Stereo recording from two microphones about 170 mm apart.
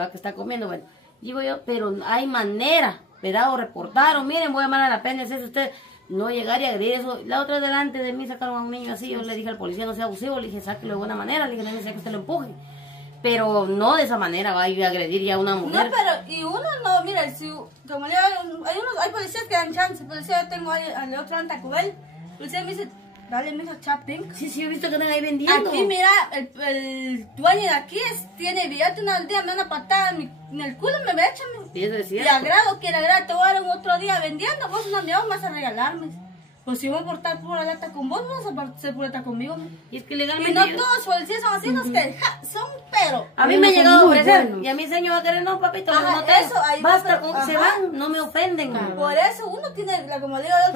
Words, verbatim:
que está comiendo, bueno, digo yo, pero hay manera, ¿verdad? O reportaron, miren, voy a llamar a la P N C S, usted no llegar y agredir eso. La otra delante de mí sacaron a un niño así, yo le dije al policía, no sea abusivo, le dije, sáquelo de buena manera, le dije, no sea que usted lo empuje. Pero no de esa manera va a ir a agredir ya a una mujer. No, pero, y uno no, mira, si, como le hay, hay unos, hay policías que dan chance, policía, yo tengo al otro en Tacubel, policía me dice, dale, me hizo chapting. Sí, sí, he visto que están ahí vendiendo. Aquí, mira, el, el dueño de aquí es, tiene billete, una día me da una patada en, mi, en el culo, me ve, échame. Sí, eso es cierto. Y agrado, que le agrado, te voy a dar un otro día vendiendo, vos no me vas a regalarme. Pues si voy a portar pura lata con vos, vas a ser pureta conmigo. Y es que legalmente... Y no yo... todos los policías son así, uh -huh. los que ja, son pero... A mí me ha llegado a ofrecer, buenos. Y a mi señor va a querer, no papito, ajá, no te... Eso, ahí basta, va, se van, no me ofenden. Ajá. Por eso uno tiene, como digo yo,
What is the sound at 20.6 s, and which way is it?
A woman's voice, 30° left (ahead or behind).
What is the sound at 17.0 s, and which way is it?
A woman's voice, 20° right (ahead or behind).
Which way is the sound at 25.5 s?
50° left (ahead or behind).